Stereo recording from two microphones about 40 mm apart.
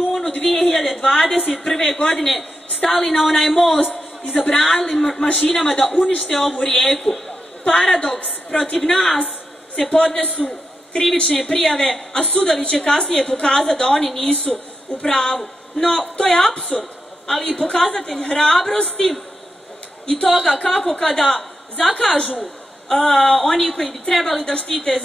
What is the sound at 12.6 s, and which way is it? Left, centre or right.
A woman's voice, centre.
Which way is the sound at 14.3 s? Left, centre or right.
Left.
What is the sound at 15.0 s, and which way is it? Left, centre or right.
A man's voice, centre.